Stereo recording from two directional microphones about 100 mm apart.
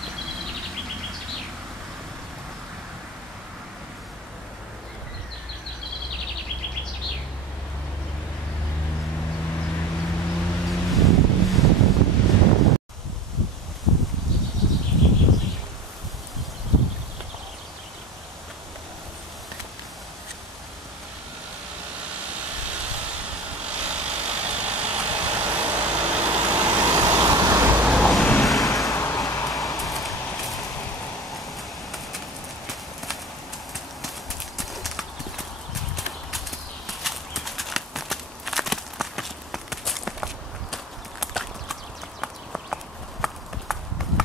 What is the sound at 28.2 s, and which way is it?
Waves, 15° left (ahead or behind).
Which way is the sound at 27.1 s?
35° right (ahead or behind).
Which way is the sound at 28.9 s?
25° left (ahead or behind).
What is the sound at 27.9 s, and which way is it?
Vehicle, 5° right (ahead or behind).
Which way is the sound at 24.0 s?
10° right (ahead or behind).